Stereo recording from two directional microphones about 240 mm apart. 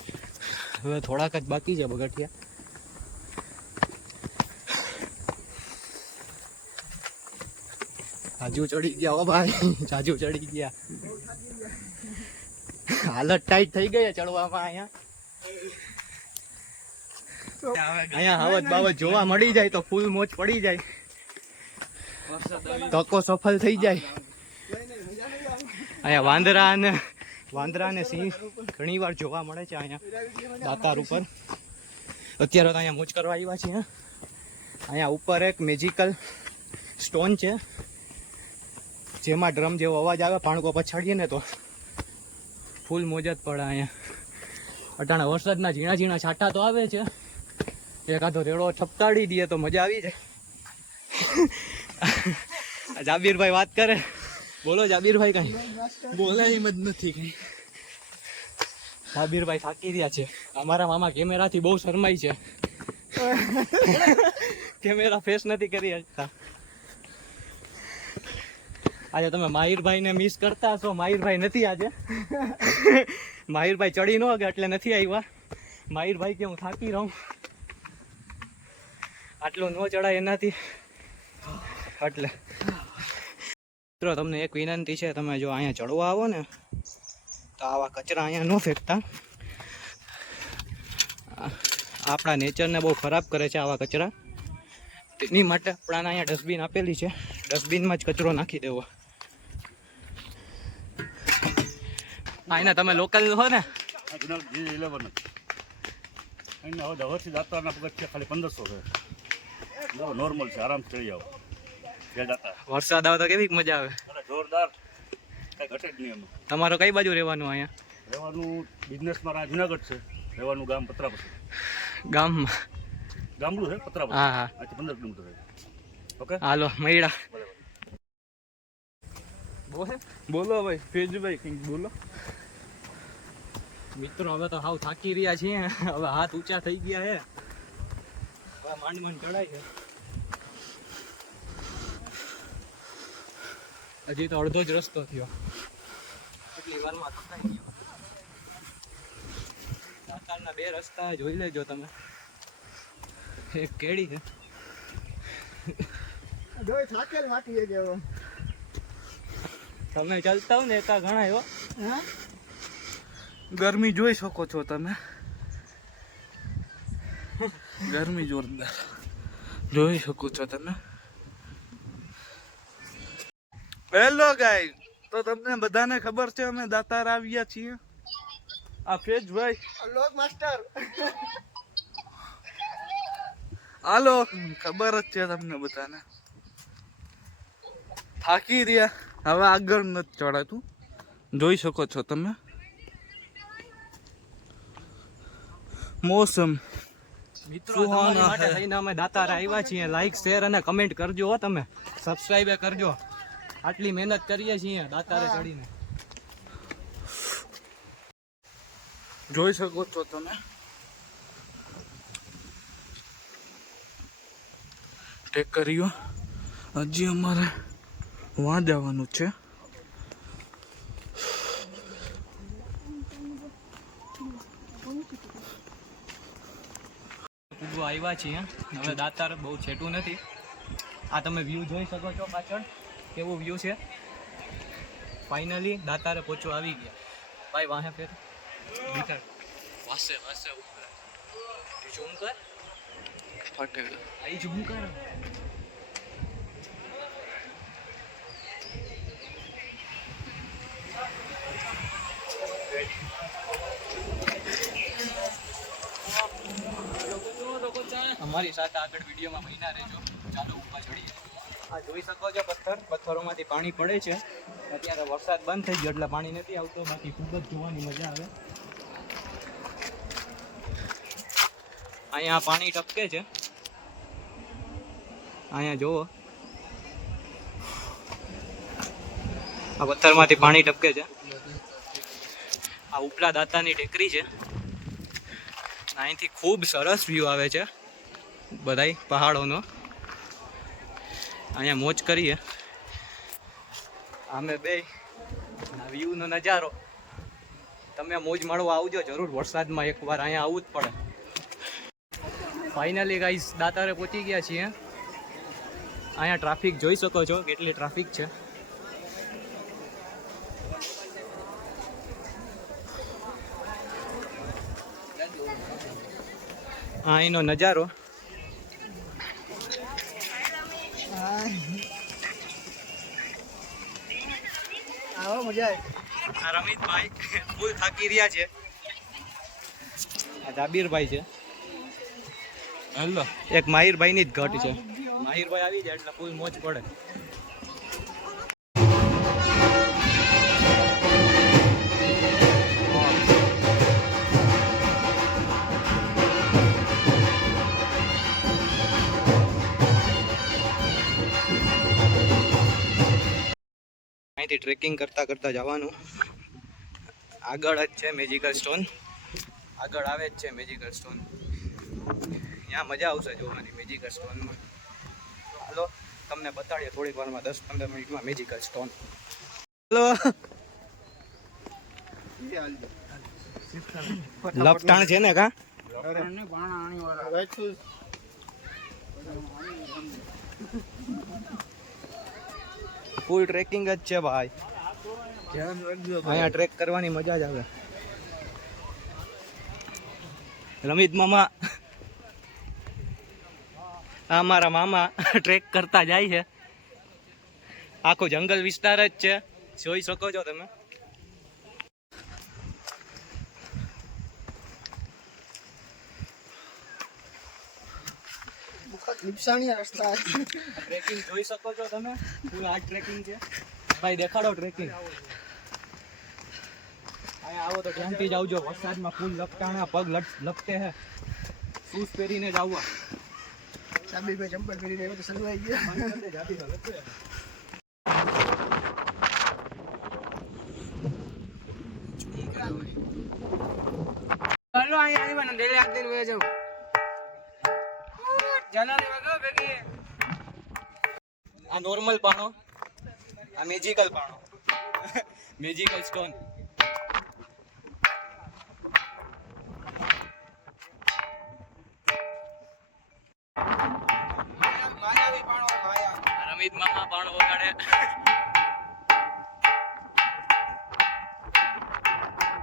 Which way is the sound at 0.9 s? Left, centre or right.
Centre.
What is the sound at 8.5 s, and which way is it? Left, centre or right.
Speech, centre.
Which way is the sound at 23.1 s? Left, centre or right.
Centre.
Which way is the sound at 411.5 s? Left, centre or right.
Centre.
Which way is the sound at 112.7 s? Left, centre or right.
Centre.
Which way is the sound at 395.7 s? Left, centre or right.
Left.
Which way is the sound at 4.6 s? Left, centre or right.
Centre.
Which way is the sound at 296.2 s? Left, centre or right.
Centre.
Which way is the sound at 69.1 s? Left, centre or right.
Centre.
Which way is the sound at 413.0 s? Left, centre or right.
Centre.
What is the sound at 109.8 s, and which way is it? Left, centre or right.
Speech, centre.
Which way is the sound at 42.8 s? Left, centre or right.
Centre.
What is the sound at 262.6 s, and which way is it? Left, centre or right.
Speech, centre.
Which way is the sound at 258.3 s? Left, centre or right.
Centre.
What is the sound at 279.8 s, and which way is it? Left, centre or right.
Speech, centre.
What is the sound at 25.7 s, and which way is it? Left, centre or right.
Speech, centre.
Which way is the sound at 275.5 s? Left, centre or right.
Centre.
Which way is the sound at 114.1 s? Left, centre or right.
Right.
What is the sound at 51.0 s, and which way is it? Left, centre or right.
Wheeze, right.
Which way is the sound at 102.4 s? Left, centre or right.
Centre.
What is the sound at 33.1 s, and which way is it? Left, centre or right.
Speech, centre.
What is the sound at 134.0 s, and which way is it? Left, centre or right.
Speech, left.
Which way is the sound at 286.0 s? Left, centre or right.
Centre.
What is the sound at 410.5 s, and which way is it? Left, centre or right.
Speech, centre.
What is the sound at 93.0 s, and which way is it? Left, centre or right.
Speech, centre.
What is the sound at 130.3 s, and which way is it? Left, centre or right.
Speech, centre.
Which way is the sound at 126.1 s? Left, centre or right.
Centre.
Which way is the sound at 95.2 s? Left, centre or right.
Centre.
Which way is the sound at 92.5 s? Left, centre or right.
Centre.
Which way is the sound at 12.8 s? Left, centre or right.
Centre.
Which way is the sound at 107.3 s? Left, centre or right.
Right.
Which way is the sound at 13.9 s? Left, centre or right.
Centre.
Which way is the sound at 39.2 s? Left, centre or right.
Centre.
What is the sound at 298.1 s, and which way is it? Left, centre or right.
Speech, centre.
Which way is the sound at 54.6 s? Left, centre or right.
Right.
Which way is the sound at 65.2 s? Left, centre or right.
Centre.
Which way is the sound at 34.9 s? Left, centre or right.
Centre.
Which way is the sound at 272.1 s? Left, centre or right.
Centre.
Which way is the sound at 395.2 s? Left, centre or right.
Centre.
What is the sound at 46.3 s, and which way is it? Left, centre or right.
Speech, centre.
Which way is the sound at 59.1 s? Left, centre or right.
Centre.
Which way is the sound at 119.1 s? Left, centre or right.
Right.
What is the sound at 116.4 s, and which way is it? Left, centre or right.
Speech, centre.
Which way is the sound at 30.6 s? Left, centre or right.
Right.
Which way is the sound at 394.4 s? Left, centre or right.
Left.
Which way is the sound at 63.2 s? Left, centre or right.
Centre.